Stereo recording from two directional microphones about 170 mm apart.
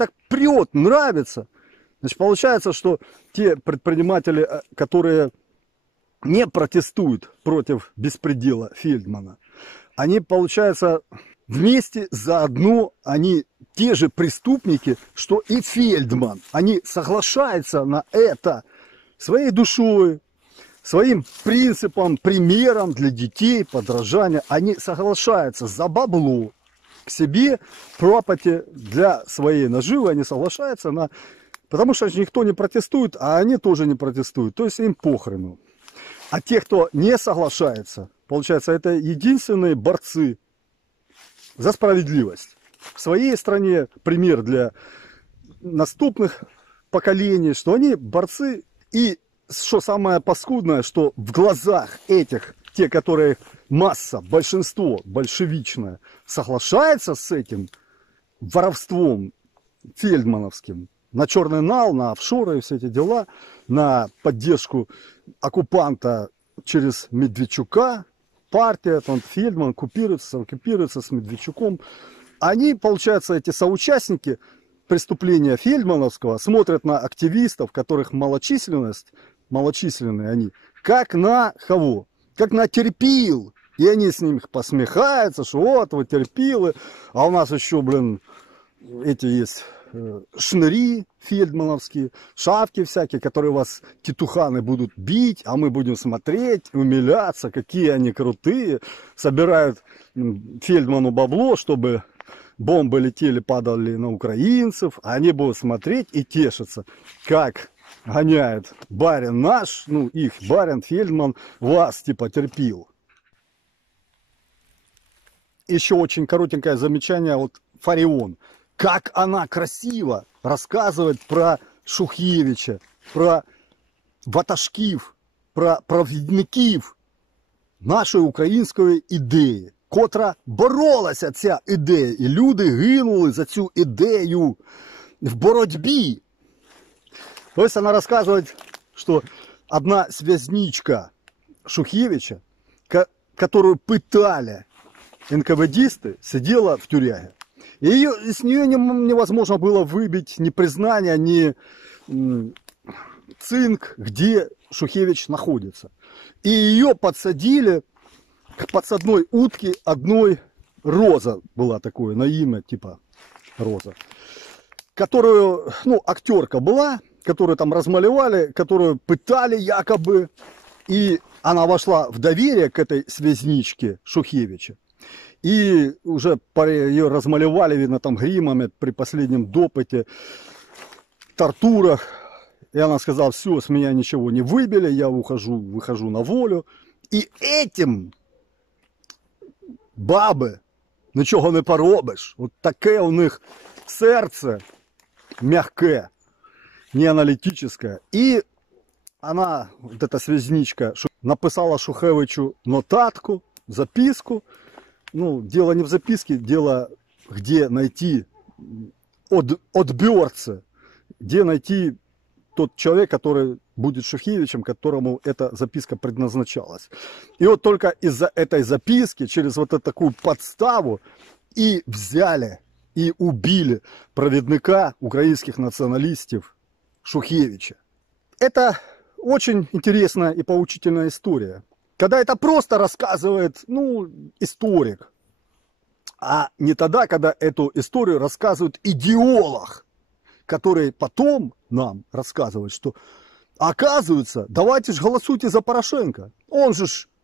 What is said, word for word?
так прет, нравится. Значит, получается, что те предприниматели, которые не протестуют против беспредела Фельдмана, они, получается, вместе заодно, они те же преступники, что и Фельдман. Они соглашаются на это своей душой, своим принципом, примером для детей, подражания. Они соглашаются за бабло к себе, пропати для своей наживы, они соглашаются на... Потому что никто не протестует, а они тоже не протестуют. То есть им похрену. А те, кто не соглашается, получается, это единственные борцы за справедливость. В своей стране пример для наступных поколений, что они борцы. И что самое паскудное, что в глазах этих, те, которые масса, большинство большевичное, соглашается с этим воровством фельдмановским, на черный нал, на офшоры и все эти дела, на поддержку оккупанта через Медведчука, партия, там Фельдман купируется, оккупируется с Медведчуком. Они, получается, эти соучастники преступления фельдмановского смотрят на активистов, которых малочисленность, малочисленные они, как на кого? Как на терпил. И они с ними посмехаются, что вот вы терпилы, а у нас еще, блин, эти есть шныри фельдмановские, шавки всякие, которые вас титуханы будут бить, а мы будем смотреть, умиляться, какие они крутые, собирают Фельдману бабло, чтобы бомбы летели, падали на украинцев, а они будут смотреть и тешиться, как гоняет барин наш, ну их барин Фельдман, вас типа терпил. Еще очень коротенькое замечание, вот Фарион. Как она красиво рассказывает про Шухевича, про ватажків, про провідників нашої української ідеї, котра боролася ця ідея, і люди гинули за цю ідею в боротьбі. Ось вона розказує, що одна связничка Шухевича, которую пытали эн ка вэ дисты, сидела в тюряге. И ее, с нее невозможно было выбить ни признание, ни цинк, где Шухевич находится. И ее подсадили к подсадной утке одной Роза, была такое на имя, типа Роза, которую, ну, актерка была, которую там размалевали, которую пытали якобы, и она вошла в доверие к этой связничке Шухевича. И уже ее размалевали, видно, там гримами при последнем допыте, тортурах. И она сказала, все, с меня ничего не выбили, я ухожу, выхожу на волю. И этим баби нічого не поробиш. Вот таке у них сердце мягкое, не аналитическое. И она, вот эта связничка, написала Шухевичу нотатку, записку. Ну, дело не в записке, дело, где найти от, отберцы, где найти тот человек, который будет Шухевичем, которому эта записка предназначалась. И вот только из-за этой записки, через вот эту такую подставу, и взяли, и убили провідника украинских националистов Шухевича. Это очень интересная и поучительная история. Когда это просто рассказывает, ну, историк, а не тогда, когда эту историю рассказывает идеолог, который потом нам рассказывает, что, оказывается, давайте же голосуйте за Порошенко. Он же ж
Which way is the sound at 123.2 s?
20° right (ahead or behind).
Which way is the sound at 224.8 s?
20° right (ahead or behind).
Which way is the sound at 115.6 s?
20° right (ahead or behind).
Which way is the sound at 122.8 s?
Centre (ahead or behind).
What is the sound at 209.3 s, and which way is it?
Speech, 20° right (ahead or behind).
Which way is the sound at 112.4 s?
20° right (ahead or behind).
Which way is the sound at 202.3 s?
20° right (ahead or behind).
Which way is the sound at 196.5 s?
15° right (ahead or behind).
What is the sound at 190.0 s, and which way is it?
Speech, 20° right (ahead or behind).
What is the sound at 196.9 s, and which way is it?
Speech, 15° right (ahead or behind).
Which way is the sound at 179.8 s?
20° right (ahead or behind).